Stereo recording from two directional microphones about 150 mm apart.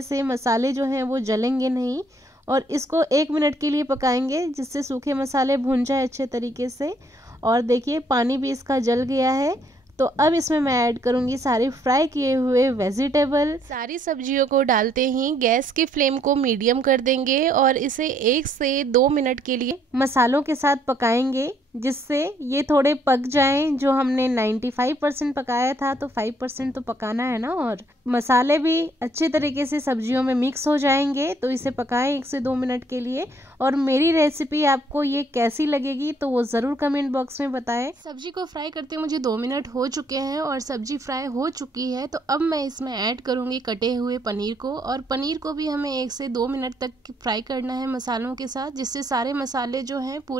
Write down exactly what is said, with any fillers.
से मसाले जो हैं वो जलेंगे नहीं और इसको एक मिनट के लिए पकाएंगे जिससे सूखे मसाले भुन जाए अच्छे तरीके से। और देखिए पानी भी इसका जल गया है। तो अब इसमें मैं ऐड करूंगी सारे फ्राई किए हुए वेजिटेबल। सारी सब्जियों को डालते ही गैस की फ्लेम को मीडियम कर देंगे और इसे एक से दो मिनट के लिए मसालों के साथ पकाएंगे जिससे ये थोड़े पक जाएं। जो हमने पचानवे परसेंट पकाया था तो पाँच परसेंट तो पकाना है ना, और मसाले भी अच्छे तरीके से सब्जियों में मिक्स हो जाएंगे। तो इसे पकाएं एक से दो मिनट के लिए। और मेरी रेसिपी आपको ये कैसी लगेगी तो वो ज़रूर कमेंट बॉक्स में बताएं। सब्जी को फ्राई करते मुझे दो मिनट हो चुके हैं और सब्जी फ्राई हो चुकी है। तो अब मैं इसमें ऐड करूँगी कटे हुए पनीर को, और पनीर को भी हमें एक से दो मिनट तक फ्राई करना है मसालों के साथ जिससे सारे मसाले जो हैं पूरे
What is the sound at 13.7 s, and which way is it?
A woman's voice, 65° right (ahead or behind).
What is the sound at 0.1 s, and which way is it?
A woman's voice, 20° right (ahead or behind).